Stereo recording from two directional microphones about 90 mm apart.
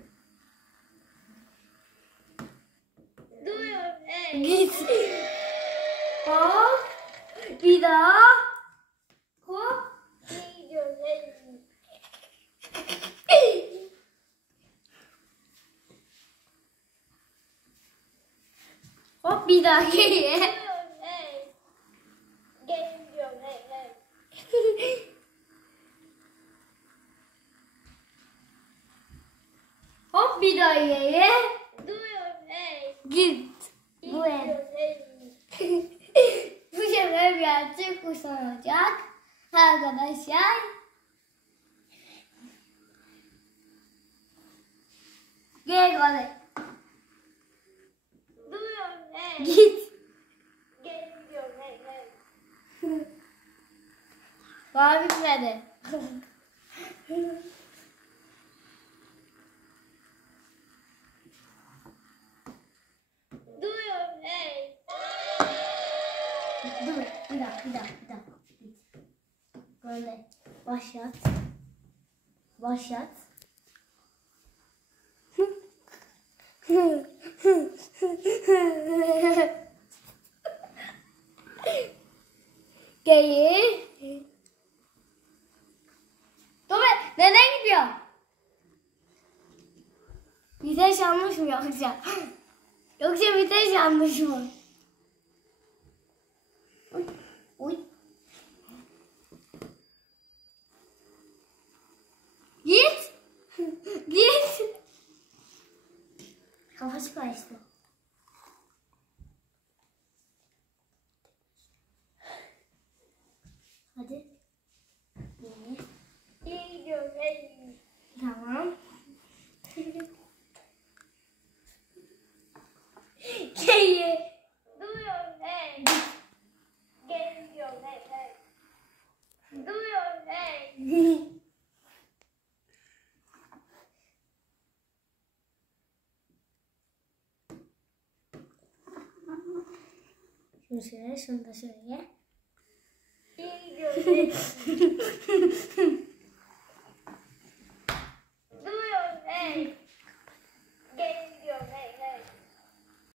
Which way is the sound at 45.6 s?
15° left (ahead or behind).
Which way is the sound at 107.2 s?
35° left (ahead or behind).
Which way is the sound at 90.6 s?
15° left (ahead or behind).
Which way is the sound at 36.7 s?
40° left (ahead or behind).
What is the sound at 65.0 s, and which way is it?
Bleat, 75° right (ahead or behind).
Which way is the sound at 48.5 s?
35° right (ahead or behind).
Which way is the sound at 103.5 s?
35° left (ahead or behind).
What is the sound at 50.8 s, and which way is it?
Child singing, 35° right (ahead or behind).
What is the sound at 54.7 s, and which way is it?
Hands, 45° left (ahead or behind).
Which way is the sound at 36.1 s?
30° left (ahead or behind).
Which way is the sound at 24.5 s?
45° left (ahead or behind).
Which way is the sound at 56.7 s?
30° left (ahead or behind).